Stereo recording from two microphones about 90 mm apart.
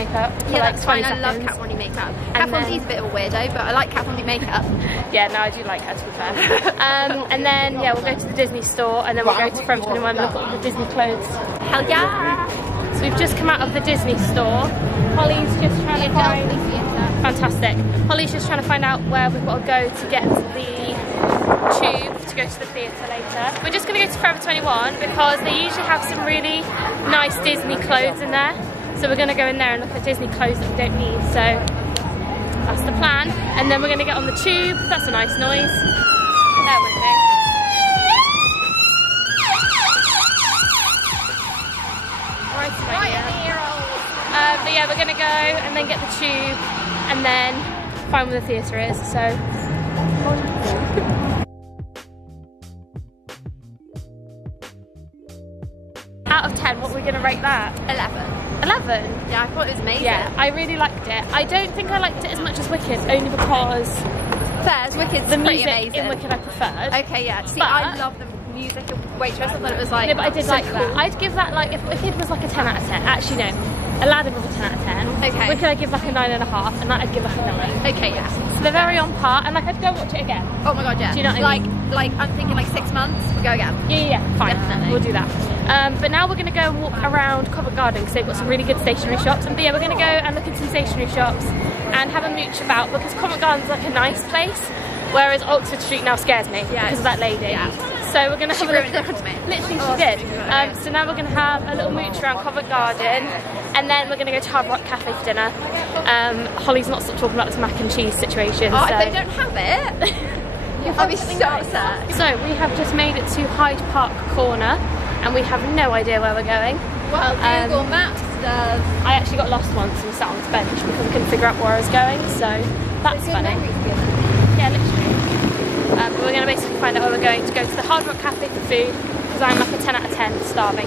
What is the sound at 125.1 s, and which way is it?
Boat, 20° left (ahead or behind).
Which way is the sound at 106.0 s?
5° right (ahead or behind).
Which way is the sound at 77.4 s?
20° left (ahead or behind).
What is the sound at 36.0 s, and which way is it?
Police car, 20° right (ahead or behind).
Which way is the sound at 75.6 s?
20° right (ahead or behind).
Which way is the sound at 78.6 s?
15° right (ahead or behind).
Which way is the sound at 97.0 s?
15° right (ahead or behind).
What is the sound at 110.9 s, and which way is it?
Speech, 15° left (ahead or behind).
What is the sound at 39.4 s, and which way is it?
Emergency vehicle, 20° right (ahead or behind).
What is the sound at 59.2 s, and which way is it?
Speech, 20° left (ahead or behind).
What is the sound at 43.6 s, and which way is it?
Speech, 20° left (ahead or behind).